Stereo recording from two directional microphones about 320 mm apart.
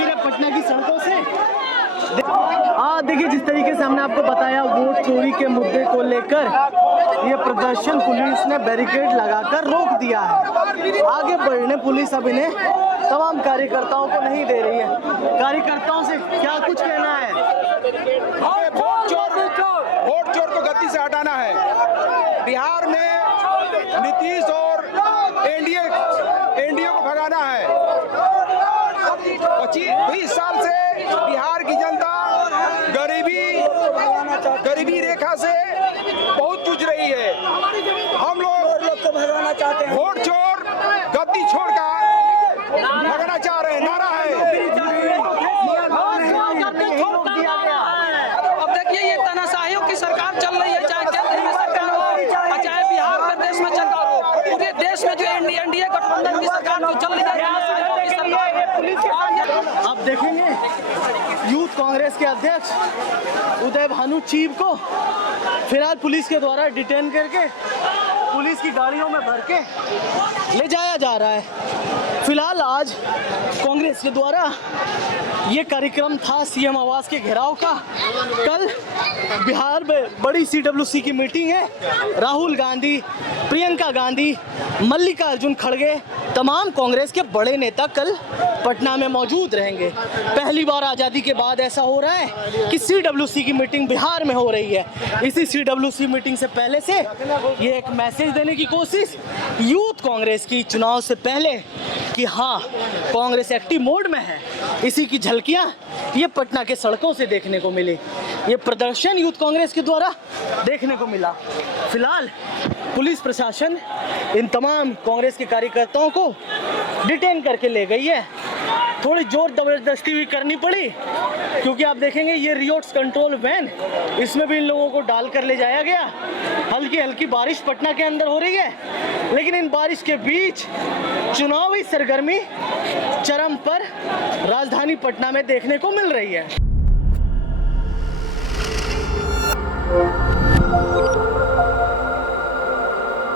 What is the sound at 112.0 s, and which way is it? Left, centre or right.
Speech, left.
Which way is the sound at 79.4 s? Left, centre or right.
Left.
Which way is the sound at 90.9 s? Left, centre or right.
Left.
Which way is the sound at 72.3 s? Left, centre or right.
Left.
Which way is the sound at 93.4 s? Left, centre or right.
Left.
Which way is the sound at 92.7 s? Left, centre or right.
Centre.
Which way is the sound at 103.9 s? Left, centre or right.
Left.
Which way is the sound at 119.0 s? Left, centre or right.
Left.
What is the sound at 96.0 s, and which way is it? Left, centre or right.
Speech, left.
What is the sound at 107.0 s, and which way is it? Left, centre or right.
Speech, left.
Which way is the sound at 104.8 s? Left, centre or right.
Centre.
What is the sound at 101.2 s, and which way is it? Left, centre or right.
Speech, centre.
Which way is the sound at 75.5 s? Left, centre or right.
Left.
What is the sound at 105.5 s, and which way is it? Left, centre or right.
Speech, left.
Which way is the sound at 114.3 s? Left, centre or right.
Left.